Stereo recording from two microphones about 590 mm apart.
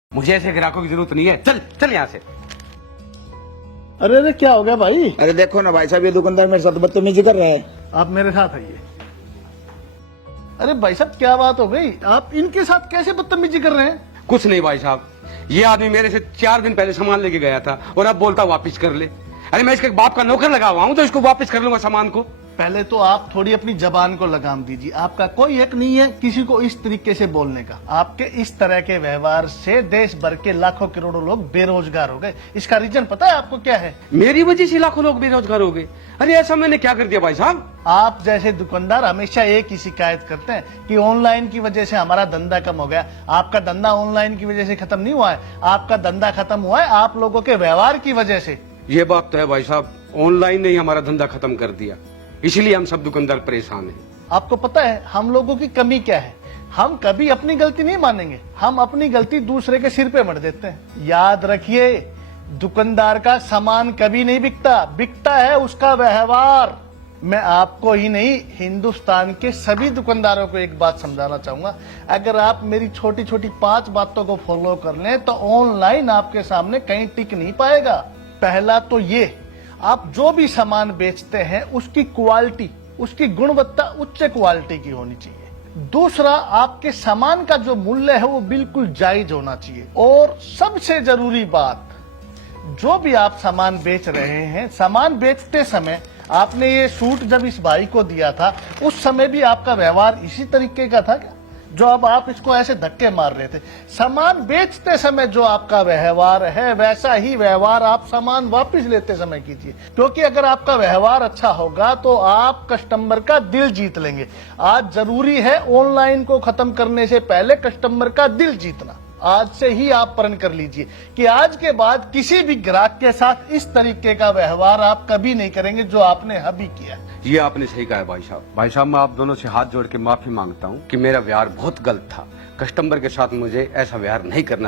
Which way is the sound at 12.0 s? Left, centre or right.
Right.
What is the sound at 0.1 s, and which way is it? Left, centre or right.
Speech, left.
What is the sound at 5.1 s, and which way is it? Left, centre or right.
A man's voice, centre.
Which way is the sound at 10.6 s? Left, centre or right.
Right.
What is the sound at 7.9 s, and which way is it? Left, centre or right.
A man's voice, left.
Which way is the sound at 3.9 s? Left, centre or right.
Centre.